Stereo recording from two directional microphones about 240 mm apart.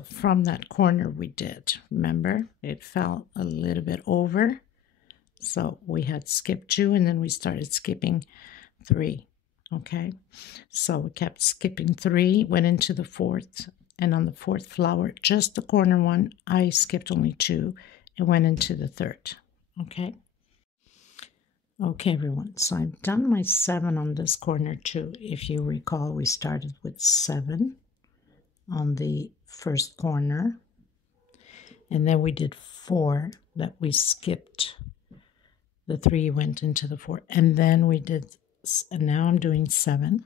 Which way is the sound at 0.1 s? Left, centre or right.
Left.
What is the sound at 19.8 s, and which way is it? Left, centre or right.
Speech, left.